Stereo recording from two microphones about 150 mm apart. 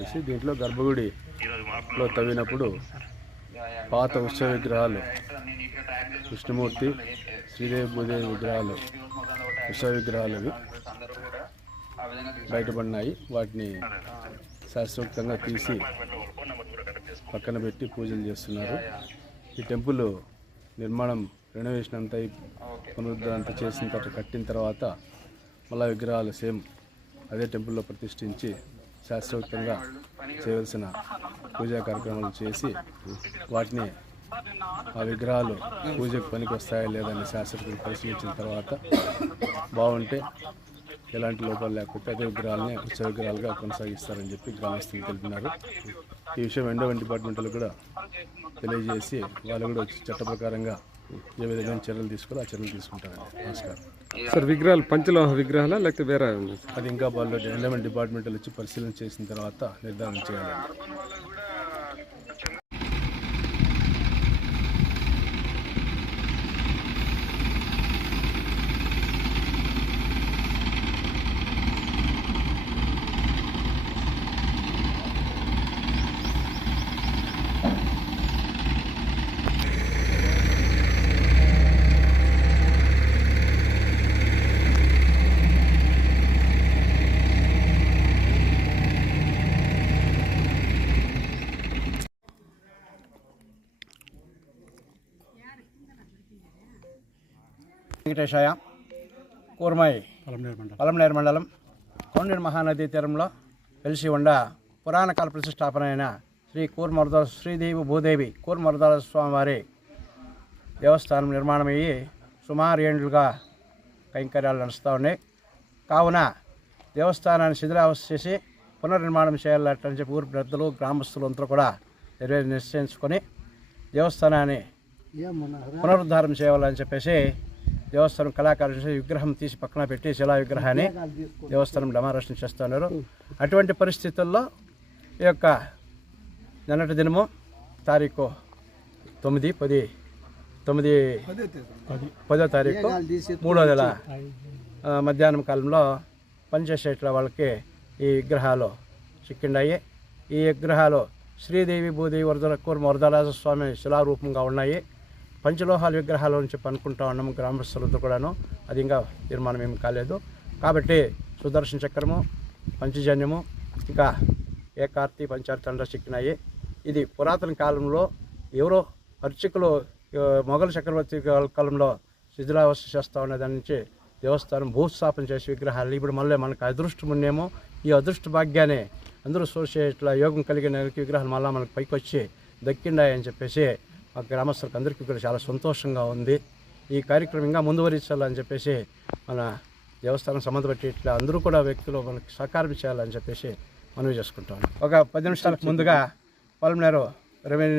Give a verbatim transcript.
దీంట్లో గర్భగుడిలో తవ్వినప్పుడు పాత ఉత్సవ విగ్రహాలు కృష్ణమూర్తి శ్రీదేవి భూదేవి విగ్రహాలు ఉత్సవ విగ్రహాలు అవి బయటపడినాయి. వాటిని శాస్త్రోక్తంగా తీసి పక్కన పెట్టి పూజలు చేస్తున్నారు. ఈ టెంపుల్ నిర్మాణం రెనోవేషన్ అంతా పునరుద్ధరణ అంతా చేసిన తర్వాత కట్టిన తర్వాత మళ్ళా విగ్రహాలు సేమ్ అదే టెంపుల్లో ప్రతిష్ఠించి శాస్త్రోక్తంగా చేయవలసిన పూజా కార్యక్రమాలు చేసి వాటిని ఆ విగ్రహాలు పూజకు పనికి వస్తాయా లేదని శాస్త్రజ్ఞులు పరిశీలించిన తర్వాత బాగుంటే ఎలాంటి లోపాలు లేకపోతే అదే విగ్రహాలని ఉత్సవ విగ్రహాలుగా కొనసాగిస్తారని చెప్పి గ్రామస్తులు తెలిపినారు. ఈ విషయం ఎండోమెంట్ డిపార్ట్మెంట్లు కూడా తెలియజేసి వాళ్ళు కూడా వచ్చి చట్ట ప్రకారంగా ఏ విధంగా చర్యలు తీసుకోవాలో ఆ చర్యలు తీసుకుంటారండి. నమస్కారం సార్. విగ్రహాలు పంచలోహ విగ్రహాలా లేకపోతే వేరే? అది ఇంకా వాళ్ళు ఎండోమెంట్ డిపార్ట్మెంట్లు వచ్చి పరిశీలన చేసిన తర్వాత నిర్ధారణ చేయాలి. వెంకటేశాయ. కూర్మాయి పలమనేరు మండలం కొండేరు మహానదీ తీరంలో వెలిసి ఉండ పురాణ కాల ప్రతిష్టాపన అయిన శ్రీ కూర్మవరద శ్రీదేవి భూదేవి కూర్మవరద స్వామివారి దేవస్థానం నిర్మాణమయ్యి సుమారు ఏండ్లుగా కైంకర్యాలు నడుస్తూ ఉన్నాయి. కావున దేవస్థానాన్ని శిథిలావస్థ చేసి పునర్నిర్మాణం చేయాలని చెప్పి ఊరు పెద్దలు గ్రామస్తులు అంతా కూడా నిశ్చయించుకొని దేవస్థానాన్ని పునరుద్ధారం చేయాలని చెప్పేసి దేవస్థానం కళాకారులు విగ్రహం తీసి పక్కన పెట్టి శిలా విగ్రహాన్ని దేవస్థానం డెమారేషన్ చేస్తున్నారు. అటువంటి పరిస్థితుల్లో ఈ యొక్క నిన్నటి దినము తారీఖు తొమ్మిది పది తొమ్మిది పదో తారీఖు మూడో నెల మధ్యాహ్నం కాలంలో పనిచేసేట్ల వాళ్ళకి ఈ విగ్రహాలు చిక్కిండాయి. ఈ విగ్రహాలు శ్రీదేవి భూదేవి వరద కూర్మ వరదరాజ స్వామి శిలారూపంగా ఉన్నాయి. పంచలోహాల విగ్రహాలు అని చెప్పి అనుకుంటా ఉన్నాము గ్రామస్తులతో కూడాను. అది ఇంకా తీర్మానం ఏమి కాలేదు. కాబట్టి సుదర్శన చక్రము, పంచజన్యము, ఇంకా ఏకార్తి పంచార్తండ చిక్కినాయి. ఇది పురాతన కాలంలో ఎవరో అర్చకులు మొఘల్ చక్రవర్తి కాలంలో శిథిలావస్థ చేస్తూ ఉన్న దాని నుంచి దేవస్థానం భూస్థాపన చేసే విగ్రహాలు ఇప్పుడు మళ్ళీ మనకు అదృష్టం ఉన్నేమో ఈ అదృష్ట భాగ్యాన్ని అందరూ చూసే ఇట్లా యోగం కలిగిన విగ్రహాలు మళ్ళీ మనకు పైకి వచ్చి దక్కిండాయని చెప్పేసి మా గ్రామస్తులకు అందరికీ కూడా చాలా సంతోషంగా ఉంది. ఈ కార్యక్రమం ఇంకా ముందువరించాలని చెప్పేసి మన దేవస్థానం సంబంధపట్టి ఇట్లా అందరూ కూడా వ్యక్తులు మనకి సహకారం చేయాలని చెప్పేసి మనవి చేసుకుంటాం. ఒక పది నిమిషాలకు ముందుగా పలమనేరు రెవెన్యూ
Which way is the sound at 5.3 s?
25° right (ahead or behind).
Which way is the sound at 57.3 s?
20° right (ahead or behind).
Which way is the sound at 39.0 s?
30° right (ahead or behind).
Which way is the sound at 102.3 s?
5° left (ahead or behind).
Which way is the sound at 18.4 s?
25° right (ahead or behind).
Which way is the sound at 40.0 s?
25° right (ahead or behind).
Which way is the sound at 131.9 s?
10° left (ahead or behind).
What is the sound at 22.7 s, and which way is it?
Speech, 25° right (ahead or behind).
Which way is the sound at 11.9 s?
25° right (ahead or behind).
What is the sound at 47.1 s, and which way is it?
Speech, 15° right (ahead or behind).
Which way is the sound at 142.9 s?
90° left.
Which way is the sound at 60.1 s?
25° right (ahead or behind).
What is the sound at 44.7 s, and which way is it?
Speech, 25° right (ahead or behind).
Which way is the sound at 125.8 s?
5° left (ahead or behind).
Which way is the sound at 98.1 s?
30° left (ahead or behind).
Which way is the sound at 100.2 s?
65° left (ahead or behind).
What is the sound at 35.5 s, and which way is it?
Speech, 20° right (ahead or behind).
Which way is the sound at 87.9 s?
90° left.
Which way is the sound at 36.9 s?
15° right (ahead or behind).